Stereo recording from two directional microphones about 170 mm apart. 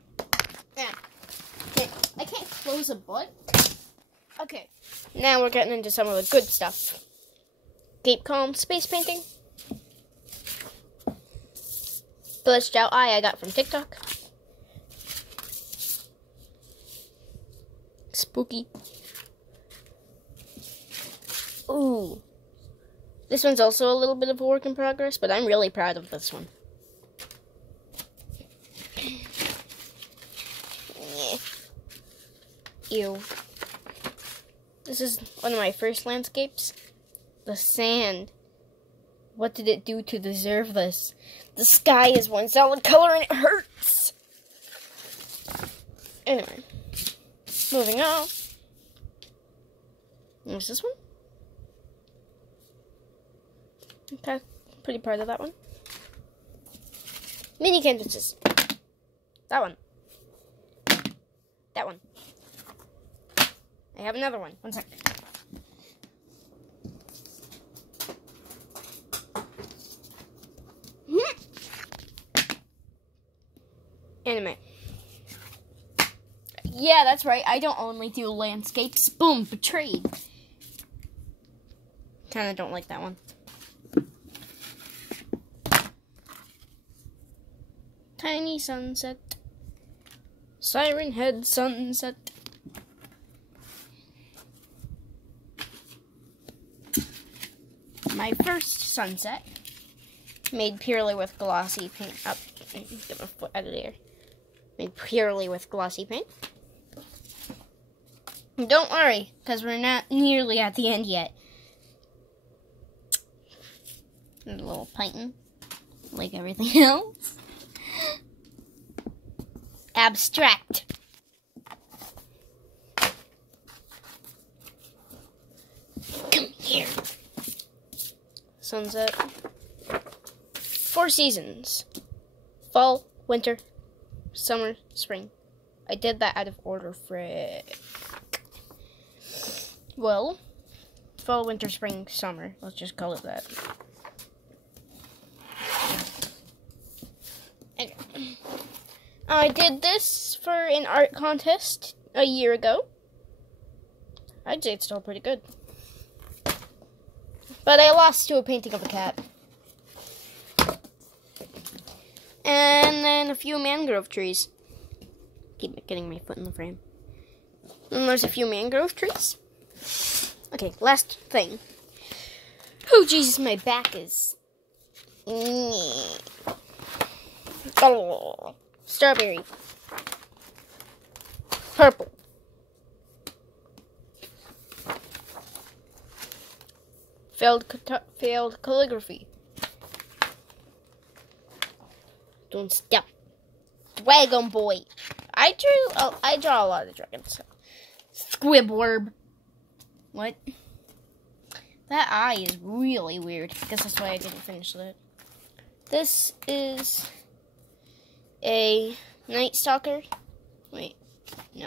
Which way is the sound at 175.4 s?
Centre (ahead or behind).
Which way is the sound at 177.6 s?
15° right (ahead or behind).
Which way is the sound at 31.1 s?
15° right (ahead or behind).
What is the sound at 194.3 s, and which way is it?
Speech, 5° right (ahead or behind).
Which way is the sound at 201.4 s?
5° right (ahead or behind).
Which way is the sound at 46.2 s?
15° right (ahead or behind).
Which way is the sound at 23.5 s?
5° left (ahead or behind).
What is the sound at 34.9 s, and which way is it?
Speech, 5° left (ahead or behind).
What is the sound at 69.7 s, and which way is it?
Dog, 90° left.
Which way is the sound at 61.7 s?
Centre (ahead or behind).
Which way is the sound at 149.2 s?
10° right (ahead or behind).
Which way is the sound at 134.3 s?
Centre (ahead or behind).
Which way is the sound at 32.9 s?
Centre (ahead or behind).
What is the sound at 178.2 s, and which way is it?
Speech, centre (ahead or behind).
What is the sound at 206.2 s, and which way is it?
Speech, 5° left (ahead or behind).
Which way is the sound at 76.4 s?
5° right (ahead or behind).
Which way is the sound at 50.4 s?
5° left (ahead or behind).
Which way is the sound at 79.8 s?
5° left (ahead or behind).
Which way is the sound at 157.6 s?
10° right (ahead or behind).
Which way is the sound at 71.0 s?
10° left (ahead or behind).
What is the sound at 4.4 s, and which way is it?
Speech, 5° left (ahead or behind).